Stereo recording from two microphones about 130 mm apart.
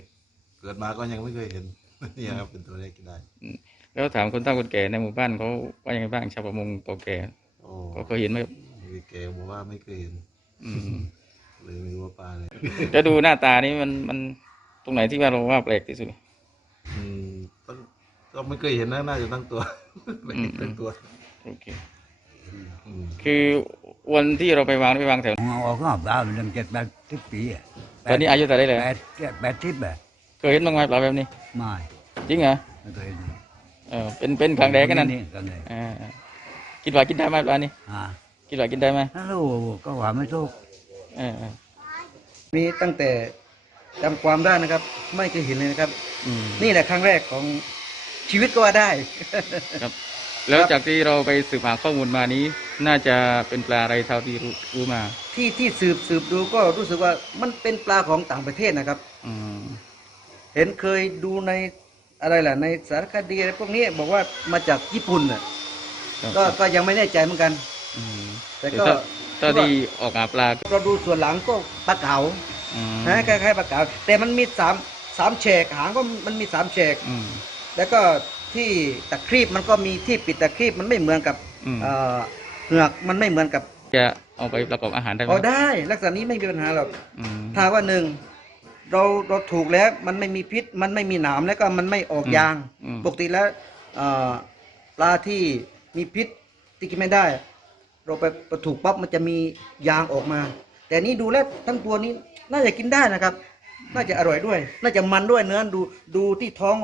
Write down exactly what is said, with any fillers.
เกิดมาก็ยังไม่เคยเห็นนี่ครับเป็นตัวเลขได้แล้วถามคนเฒ่าคนแก่ในหมู่บ้านเขาว่ายังไงบ้างชาวประมงเก่าแก่เขาเคยเห็นไหมแกบอกว่าไม่เคยเห็นเลยไม่รู้ว่าปลาเลยจะดูหน้าตานี้มันมันตรงไหนที่ว่าเราว่าแปลกที่สุดอืมก็ไม่เคยเห็นน่าจะตั้งตัวตั้งตัวโอเคคือวันที่เราไปวางไปวางแถวเราก็ปลาเป็นเจ็ดแปดสิบปีอ่ะตอนนี้อายุเท่าไรเลยแปดแปดสิบอ่ะเคยเห็นบ้างไหมปลาแบบนี้ไม่จริงเหรอไม่เคยเห็นเออเป็นเป็นครั้งแรกกันนั่นอ่าคิดว่ากินได้ไหมปลานี่คิดว่ากินได้ไหมโอ้ก็ว่าไม่ถูกมีตั้งแต่จำความได้นะครับไม่เคยเห็นเลยนะครับนี่แหละครั้งแรกของชีวิตก็ว่าได้ครับแล้วจากที่เราไปสืบหาข้อมูลมานี้น่าจะเป็นปลาอะไรเท่าที่รู้รู้มาที่ที่สืบสืบดูก็รู้สึกว่ามันเป็นปลาของต่างประเทศนะครับเห็นเคยดูในอะไรล่ะในสารคดีอะไรพวกนี้บอกว่ามาจากญี่ปุ่นน่ะก็ก็ยังไม่แน่ใจเหมือนกันแต่ก็ตอนที่ออกหาปลาเราดูส่วนหลังก็ปลาเก๋านะคล้ายๆปลาเก๋าแต่มันมีสามสามแฉกหางก็มันมีสามแฉกแล้วก็ที่ตะครีบมันก็มีที่ปิดตะครีบมันไม่เหมือนกับเหงือกมันไม่เหมือนกับจะเอาไปประกอบอาหารได้ไหมอ๋อได้ลักษณะนี้ไม่มีปัญหาหรอกถ้าว่าหนึ่งเราเราถูกแล้วมันไม่มีพิษมันไม่มีหนามแล้วก็มันไม่ออกยางปกติแล้วปลาที่มีพิษที่กินไม่ได้เราไปประถูกปั๊บมันจะมียางออกมาแต่นี้ดูแล้วทั้งตัวนี้น่าจะกินได้นะครับน่าจะอร่อยด้วยน่าจะมันด้วยเนื้อดูดูที่ท้อง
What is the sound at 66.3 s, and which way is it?
Speech, 20° right (ahead or behind).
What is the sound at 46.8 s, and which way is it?
Speech, 15° right (ahead or behind).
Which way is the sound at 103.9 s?
10° right (ahead or behind).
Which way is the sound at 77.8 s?
20° right (ahead or behind).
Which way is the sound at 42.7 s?
10° right (ahead or behind).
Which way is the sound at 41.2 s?
5° right (ahead or behind).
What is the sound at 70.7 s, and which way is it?
Speech, 15° right (ahead or behind).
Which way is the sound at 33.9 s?
5° right (ahead or behind).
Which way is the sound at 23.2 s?
Centre (ahead or behind).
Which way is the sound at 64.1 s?
10° right (ahead or behind).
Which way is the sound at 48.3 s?
10° right (ahead or behind).